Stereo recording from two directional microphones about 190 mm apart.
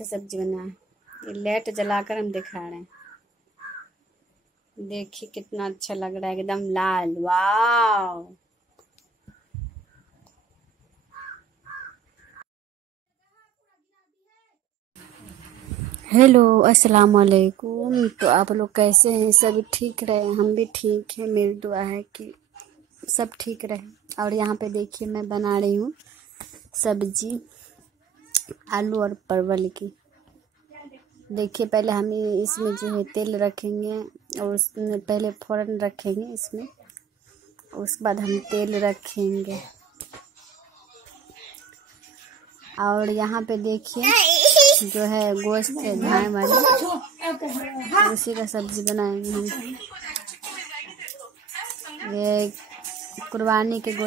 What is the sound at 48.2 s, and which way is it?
A woman's voice, 15° right (ahead or behind).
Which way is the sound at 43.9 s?
40° right (ahead or behind).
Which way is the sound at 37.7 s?
20° right (ahead or behind).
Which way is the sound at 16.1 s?
40° right (ahead or behind).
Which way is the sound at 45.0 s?
15° right (ahead or behind).